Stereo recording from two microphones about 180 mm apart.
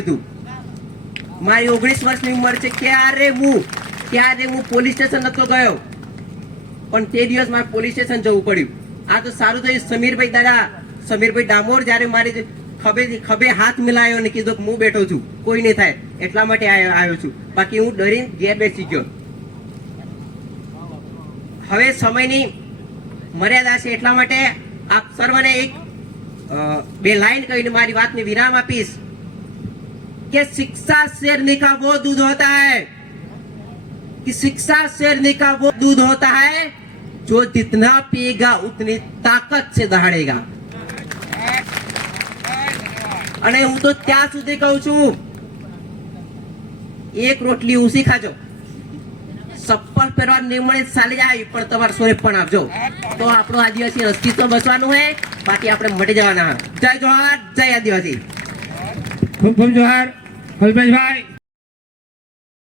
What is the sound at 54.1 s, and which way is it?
A man's voice, 70° right (ahead or behind).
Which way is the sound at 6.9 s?
70° right (ahead or behind).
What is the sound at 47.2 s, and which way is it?
A man's voice, 70° right (ahead or behind).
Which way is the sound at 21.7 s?
70° right (ahead or behind).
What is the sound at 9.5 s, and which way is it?
Speech, 70° right (ahead or behind).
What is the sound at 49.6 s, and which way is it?
A man's voice, 70° right (ahead or behind).